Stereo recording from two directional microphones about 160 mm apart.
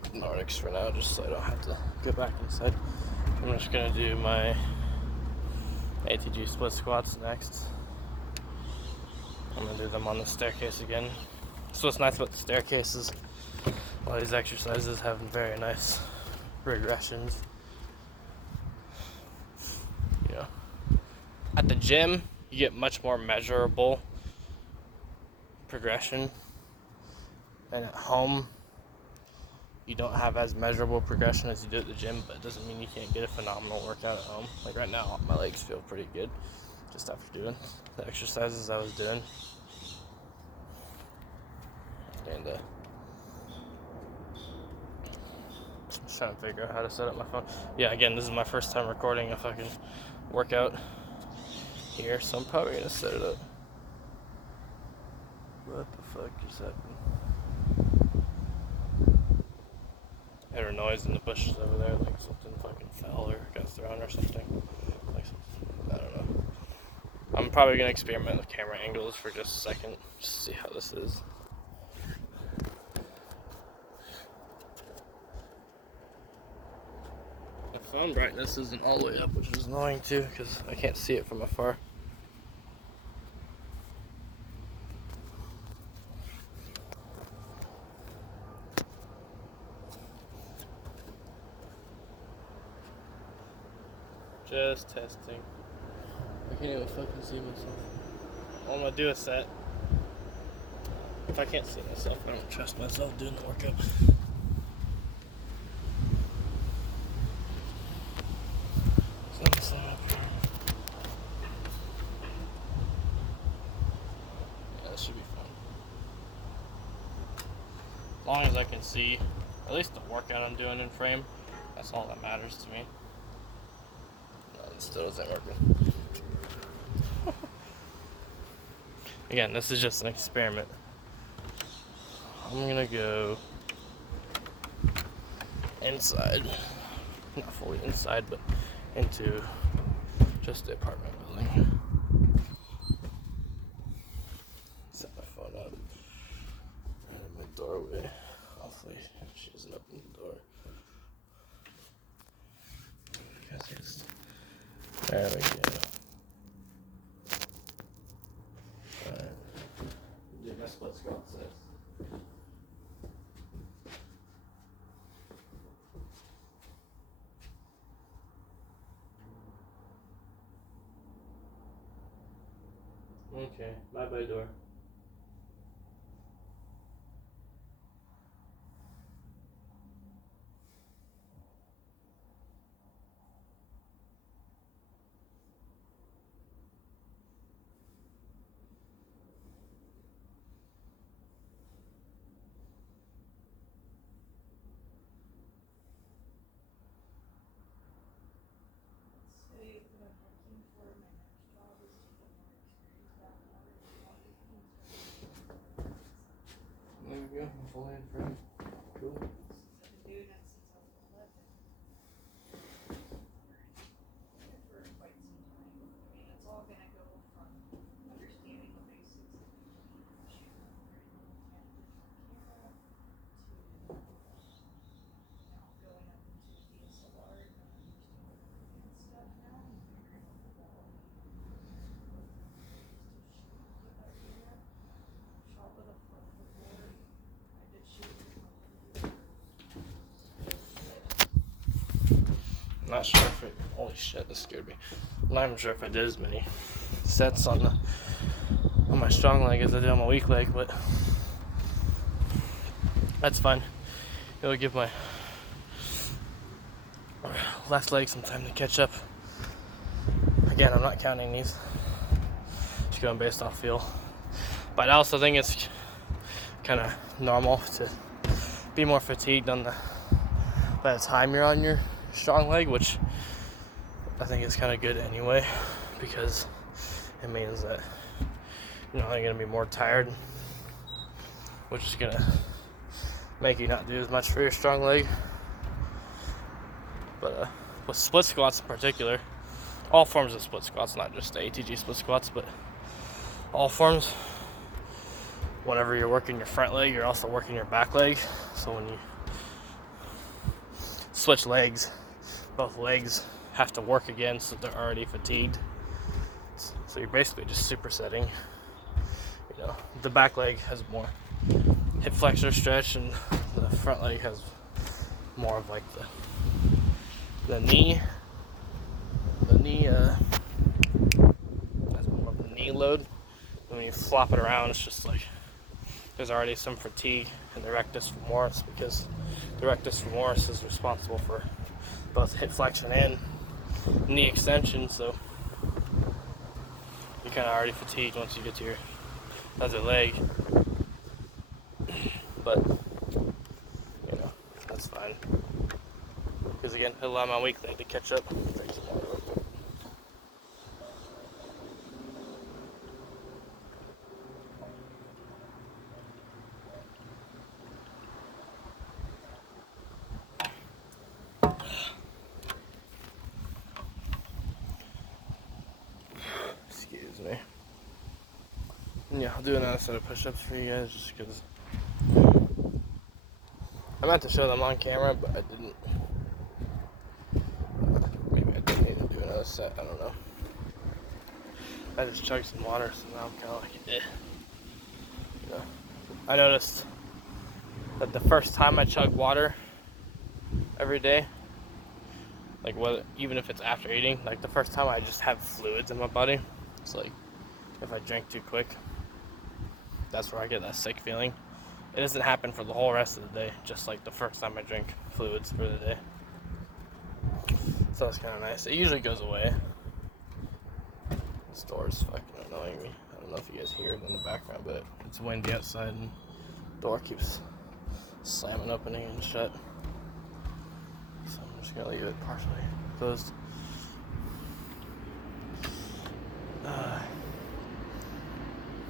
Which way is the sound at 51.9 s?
15° left (ahead or behind).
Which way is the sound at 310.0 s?
15° left (ahead or behind).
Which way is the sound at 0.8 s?
10° left (ahead or behind).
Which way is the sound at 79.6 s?
Centre (ahead or behind).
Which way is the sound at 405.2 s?
15° left (ahead or behind).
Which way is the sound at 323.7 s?
20° left (ahead or behind).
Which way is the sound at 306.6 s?
20° left (ahead or behind).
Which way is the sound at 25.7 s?
10° left (ahead or behind).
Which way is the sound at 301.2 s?
10° left (ahead or behind).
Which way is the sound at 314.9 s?
20° left (ahead or behind).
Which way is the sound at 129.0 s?
5° left (ahead or behind).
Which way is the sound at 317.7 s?
30° right (ahead or behind).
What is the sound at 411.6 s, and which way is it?
Speech, 15° left (ahead or behind).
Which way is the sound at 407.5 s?
15° left (ahead or behind).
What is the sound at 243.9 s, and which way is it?
Speech, 5° left (ahead or behind).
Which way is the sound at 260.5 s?
20° left (ahead or behind).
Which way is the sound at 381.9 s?
15° left (ahead or behind).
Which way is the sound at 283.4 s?
15° left (ahead or behind).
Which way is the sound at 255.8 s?
10° left (ahead or behind).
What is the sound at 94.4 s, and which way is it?
Air conditioning, 60° left (ahead or behind).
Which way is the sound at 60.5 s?
10° left (ahead or behind).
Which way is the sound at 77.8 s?
80° left.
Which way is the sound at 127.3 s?
10° left (ahead or behind).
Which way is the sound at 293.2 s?
10° left (ahead or behind).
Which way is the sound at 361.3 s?
35° right (ahead or behind).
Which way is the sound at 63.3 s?
10° left (ahead or behind).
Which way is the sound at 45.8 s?
20° left (ahead or behind).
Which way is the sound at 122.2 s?
40° left (ahead or behind).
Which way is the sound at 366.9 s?
10° left (ahead or behind).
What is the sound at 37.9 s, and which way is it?
Speech, 10° left (ahead or behind).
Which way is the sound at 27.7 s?
20° left (ahead or behind).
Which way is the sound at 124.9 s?
65° left (ahead or behind).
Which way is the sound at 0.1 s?
5° left (ahead or behind).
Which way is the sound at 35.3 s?
15° left (ahead or behind).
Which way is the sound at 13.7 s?
10° left (ahead or behind).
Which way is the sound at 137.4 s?
25° left (ahead or behind).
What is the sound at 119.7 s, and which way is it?
Speech, 35° left (ahead or behind).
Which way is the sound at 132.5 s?
15° left (ahead or behind).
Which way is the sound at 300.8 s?
20° left (ahead or behind).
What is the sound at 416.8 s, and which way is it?
Speech, 20° left (ahead or behind).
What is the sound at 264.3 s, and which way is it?
Speech, centre (ahead or behind).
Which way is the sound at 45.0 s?
25° left (ahead or behind).